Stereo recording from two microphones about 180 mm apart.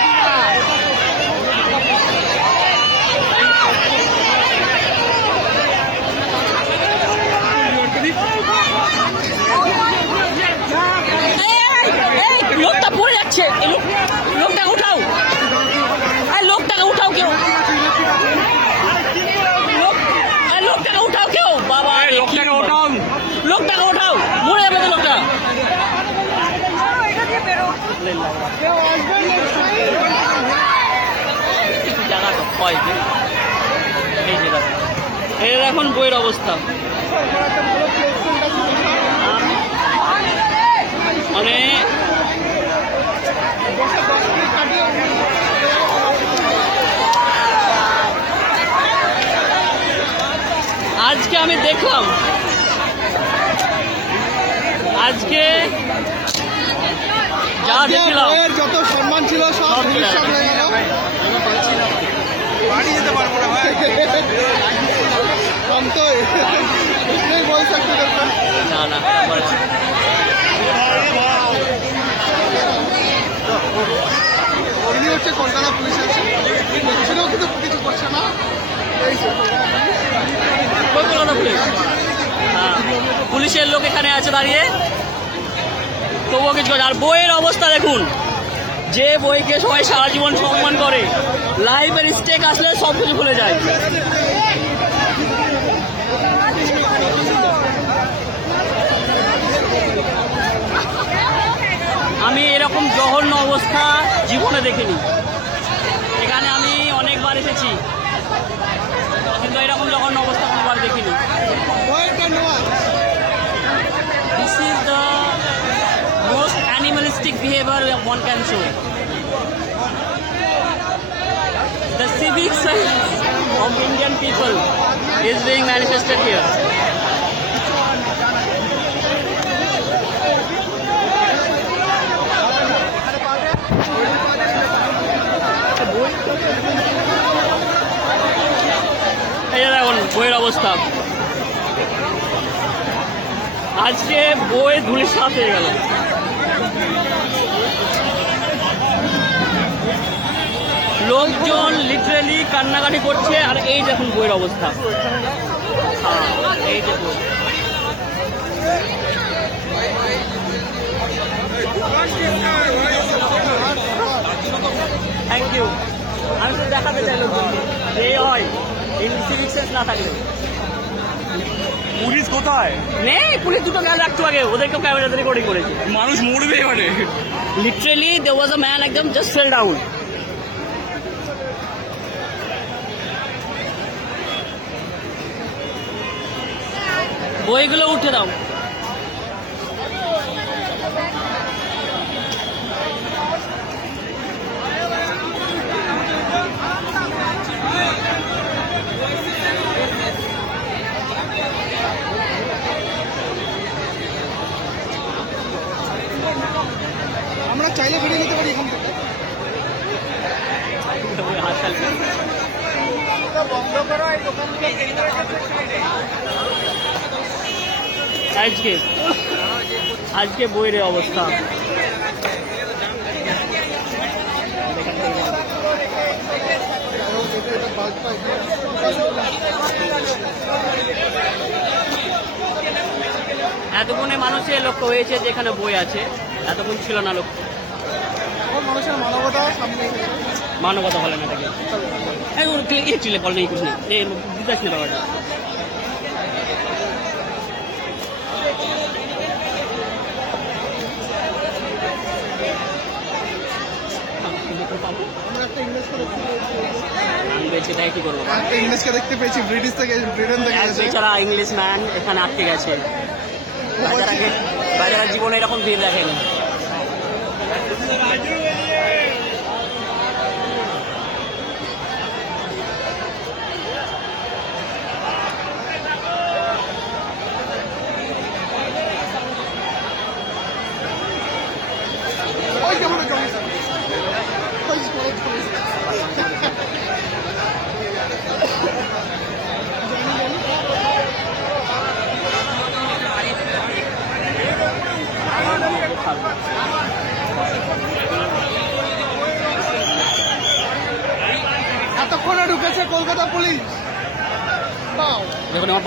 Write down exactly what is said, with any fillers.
লোকটা পড়ে যাচ্ছে, লোকটাকে উঠাও, লোকটাকে উঠাও কেউ, লোকটাকে উঠাও কেউ, বাবা লোকটাকে উঠাও, লোকটাকে উঠাও, মরে যাবে তো লোকটা। জায়গাটা হয় এই জায়গা, এর এখন বইয়ের অবস্থা মানে আজকে আমি দেখলাম, আজকে যা দেখলাম যত সম্মান ছিল সব বাড়ি যেতে পারবো না ভাই, না না হচ্ছে কলকাতা পুলিশের কিন্তু কিছু করছে না কলকাতা পুলিশ, পুলিশের লোক এখানে আছে দাঁড়িয়ে, তবুও কিছু। আর বইয়ের অবস্থা দেখুন, যে বইকে সবাই সারা জীবন সম্মান করে, লাইফের স্টেক আসলে সব কিছু ভুলে যায়। আমি এরকম জঘন্য অবস্থা জীবনে দেখিনি, এখানে আমি অনেকবার এসেছি কিন্তু এরকম জঘন্য অবস্থা কোনোবার দেখিনি। This is the most animalistic behavior one can show. The civic sense of Indian people is being manifested here. এই দেখুন বইয়ের অবস্থা, আজকে বই ধুলির সাথ হয়ে গেল। লোকজন লিটারেলি কান্নাকাটি করছে, আর এই দেখুন বইয়ের অবস্থা, এই দেখুন। Thank you. আমি তো দেখাতে চাই লোকজন যে হয় সিভিক সেন্স না থাকলে। পুলিশ কোথায় নেই? পুলিশ দুটো গেল একটু আগে, ওদেরকেও ক্যামেরাতে রেকর্ডিং করেছে। মানুষ মরবে এবারে। Literally there was a man একদম জাস্ট ফেল ডাউন। বইগুলো উঠে দাও। আমরা চাইলে বেরিয়ে নিতে পারি এখান থেকে। বন্ধ করো এই দোকানগুলো। আজকে আজকে বইয়ের অবস্থা এতক্ষণে মানুষের লক্ষ্য হয়েছে যেখানে বই আছে, এতক্ষণ ছিল না লক্ষ্য। মানুষের মানবতা মানবতা বলে না এটাকে। ছিল বল নেই কিছু নেই, বুঝতে আসছে না ব্যাপারটা। কি করবো, ইংলিশকে দেখতে পেয়েছি ব্রিটিশ থেকে, ব্রিটেন থেকে। বেচারা ইংলিশ ম্যান এখানে আটকে গেছে। বাজারের জীবনে এরকম ভিড় দেখেনি। এতক্ষণে ঢুকেছে কলকাতা পুলিশ।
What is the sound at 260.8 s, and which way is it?
A woman's voice, 15° right (ahead or behind).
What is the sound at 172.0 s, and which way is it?
Speech, 30° right (ahead or behind).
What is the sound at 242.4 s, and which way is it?
Speech, 15° left (ahead or behind).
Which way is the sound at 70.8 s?
45° right (ahead or behind).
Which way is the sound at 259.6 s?
60° right (ahead or behind).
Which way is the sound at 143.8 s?
5° right (ahead or behind).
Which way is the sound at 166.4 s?
15° right (ahead or behind).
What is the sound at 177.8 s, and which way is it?
Speech, 40° left (ahead or behind).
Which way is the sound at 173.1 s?
15° left (ahead or behind).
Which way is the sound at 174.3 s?
5° right (ahead or behind).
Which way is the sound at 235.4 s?
5° right (ahead or behind).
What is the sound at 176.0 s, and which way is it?
Speech, 65° right (ahead or behind).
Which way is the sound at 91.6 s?
10° left (ahead or behind).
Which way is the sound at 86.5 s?
Centre (ahead or behind).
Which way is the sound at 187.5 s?
25° left (ahead or behind).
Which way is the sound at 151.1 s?
Centre (ahead or behind).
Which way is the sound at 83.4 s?
Centre (ahead or behind).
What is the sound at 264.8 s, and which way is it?
A woman's voice, 15° right (ahead or behind).